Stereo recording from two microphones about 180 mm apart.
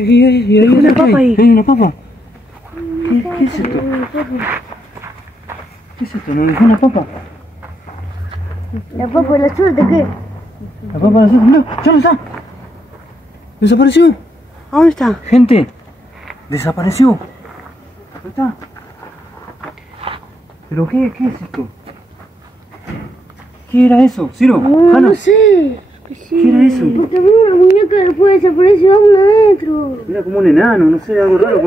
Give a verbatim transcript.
Iya, iya, iya. Kenapa apa? Kenapa apa? ¿Qué es esto? ¿Qué es esto? ¿No es una papa? ¿La papa del azul de qué? La papa del azul, no, ya no está. Desapareció. ¿A dónde está? Gente, desapareció. ¿Dónde está? ¿Pero qué, qué es esto? ¿Qué era eso? Ciro, no, Hanna. No sé. Sí, ¿qué era eso? Porque a mí una muñeca después desapareció, vamos adentro. Era como un enano, no sé, algo raro.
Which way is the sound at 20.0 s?
30° right (ahead or behind).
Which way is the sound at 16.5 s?
15° left (ahead or behind).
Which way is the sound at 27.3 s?
30° left (ahead or behind).